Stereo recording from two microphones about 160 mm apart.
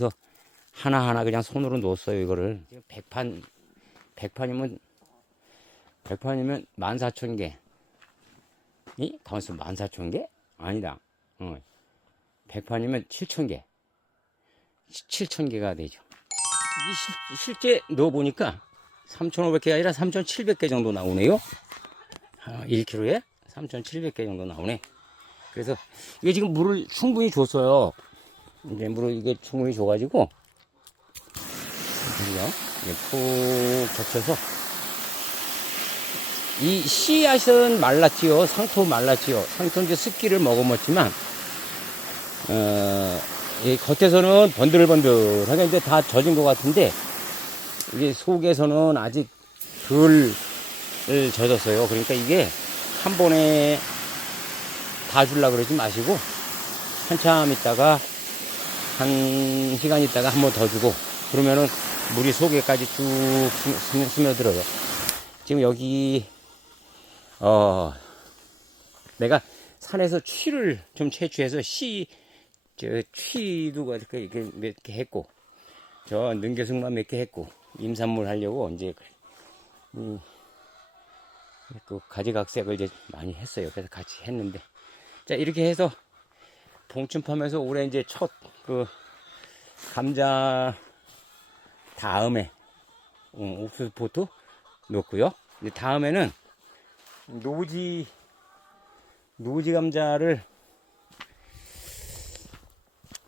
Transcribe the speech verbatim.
그래서 하나하나 그냥 손으로 놓았어요, 이거를. 백판, 백판이면, 백판이면 만 사천 개. 이? 가만있어, 만 사천 개? 아니다. 어. 백판이면 칠천 개. 칠천 개가 되죠. 이 실, 실제 넣어보니까 삼천오백 개가 아니라 삼천칠백 개 정도 나오네요. 아, 일 킬로그램에 삼천칠백 개 정도 나오네. 그래서 이게 지금 물을 충분히 줬어요. 이제 물을 이게 충분히 줘가지고 이게 푹 적셔서 이 씨앗은 말랐지요. 상토 말랐지요. 상토는 이제 습기를 머금었지만 어, 이 겉에서는 번들번들하게 이제 다 젖은 것 같은데 이게 속에서는 아직 덜 젖었어요. 그러니까 이게 한 번에 다 주려고 그러지 마시고 한참 있다가 한 시간 있다가 한 번 더 주고 그러면은 물이 속에까지 쭉 스며, 스며들어요. 지금 여기 어 내가 산에서 취를 좀 채취해서 씨 저 취도 이렇게, 이렇게 몇 개 했고 저 능계승만 몇 개 했고 임산물 하려고 이제 음, 그 가지각색을 이제 많이 했어요. 그래서 같이 했는데 자 이렇게 해서 봉춘팜에서 올해 이제 첫 그 감자 다음에 음, 옥수수 포트 넣고요. 이제 다음에는 노지 노지 감자를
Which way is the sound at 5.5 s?
10° left (ahead or behind).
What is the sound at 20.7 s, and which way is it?
Speech, centre (ahead or behind).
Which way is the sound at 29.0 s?
20° left (ahead or behind).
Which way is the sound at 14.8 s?
Centre (ahead or behind).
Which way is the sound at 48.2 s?
5° right (ahead or behind).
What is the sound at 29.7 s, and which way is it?
Speech, 10° right (ahead or behind).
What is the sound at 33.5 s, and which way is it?
Speech, centre (ahead or behind).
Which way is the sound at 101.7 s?
Centre (ahead or behind).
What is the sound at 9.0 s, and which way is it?
Speech, centre (ahead or behind).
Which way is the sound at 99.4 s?
20° left (ahead or behind).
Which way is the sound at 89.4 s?
10° left (ahead or behind).